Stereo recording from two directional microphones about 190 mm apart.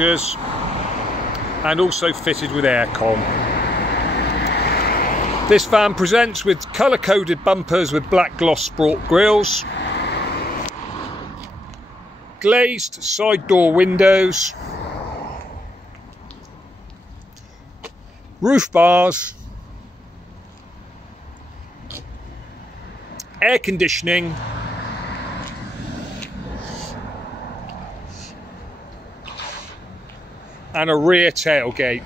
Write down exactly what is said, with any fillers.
and also fitted with aircon. This van presents with colour-coded bumpers with black gloss sport grills, glazed side door windows, roof bars, air conditioning, and a rear tailgate.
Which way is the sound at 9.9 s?
60° left (ahead or behind).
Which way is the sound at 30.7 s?
5° right (ahead or behind).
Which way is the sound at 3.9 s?
60° left (ahead or behind).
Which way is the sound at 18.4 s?
5° right (ahead or behind).